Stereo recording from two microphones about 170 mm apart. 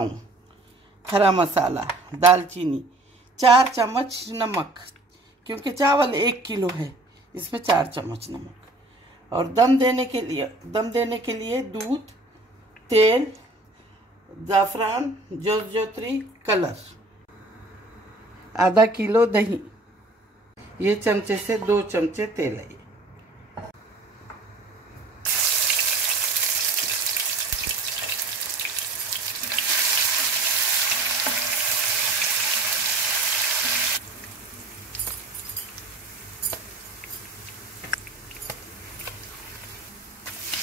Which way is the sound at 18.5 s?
5° right (ahead or behind).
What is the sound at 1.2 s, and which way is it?
Speech, 35° right (ahead or behind).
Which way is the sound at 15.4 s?
30° right (ahead or behind).